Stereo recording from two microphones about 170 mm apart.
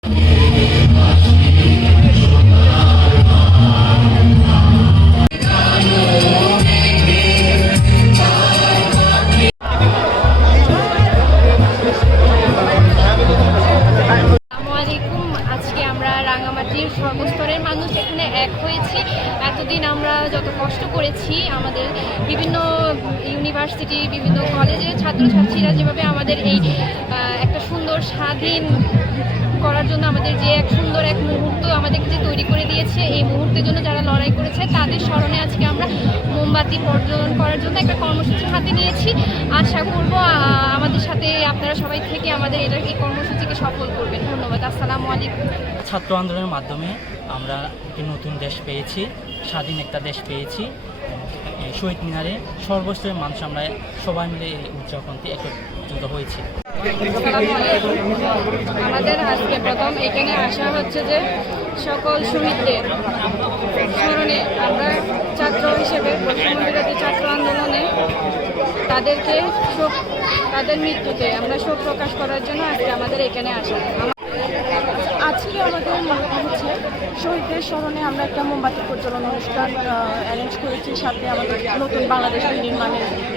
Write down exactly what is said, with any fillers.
সর্বস্তরের মানুষ এখানে এক হয়েছি। এতদিন আমরা যত কষ্ট করেছি, আমাদের বিভিন্ন ইউনিভার্সিটি বিভিন্ন কলেজের ছাত্রছাত্রীরা যেভাবে আমাদের এই একটা সুন্দর স্বাধীন করার জন্য আমাদের যে এক সুন্দর এক মুহূর্ত আমাদেরকে যে তৈরি করে দিয়েছে, এই মুহূর্তের জন্য যারা লড়াই করেছে তাদের স্মরণে আজকে আমরা মোমবাতি প্রজ্বলন করার জন্য একটা কর্মসূচি হাতে নিয়েছি। আশা করব আমাদের সাথে আপনারা সবাই থেকে আমাদের এটা এই কর্মসূচিকে সফল করবেন। ধন্যবাদ। আসসালামু আলাইকুম। ছাত্র আন্দোলনের মাধ্যমে আমরা একটি নতুন দেশ পেয়েছি, স্বাধীন একটা দেশ পেয়েছি। শহীদ মিনারে সর্বস্তরের মানুষ আমরা সবাই মিলে উদযাপনটি একত্রিত হয়েছি। আমাদের আজকে প্রথম এখানে আসা হচ্ছে যে সকল শহীদদের স্মরণে আমরা ছাত্র হিসেবে বৈষম্যবিরোধী ছাত্র আন্দোলনে তাদেরকে শোক তাদের মৃত্যুতে আমরা শোক প্রকাশ করার জন্য আজকে আমাদের এখানে আসা। আজকে আমাদের হচ্ছে শহীদদের স্মরণে আমরা একটা মোমবাতি প্রজ্বলন অনুষ্ঠান অ্যারেঞ্জ করেছি, সাথে আমাদের নতুন বাংলাদেশ নির্মাণের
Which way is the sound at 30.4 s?
Centre (ahead or behind).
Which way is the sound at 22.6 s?
Centre (ahead or behind).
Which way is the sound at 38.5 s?
Centre (ahead or behind).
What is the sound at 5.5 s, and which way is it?
Music, 65° left (ahead or behind).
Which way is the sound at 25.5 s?
Centre (ahead or behind).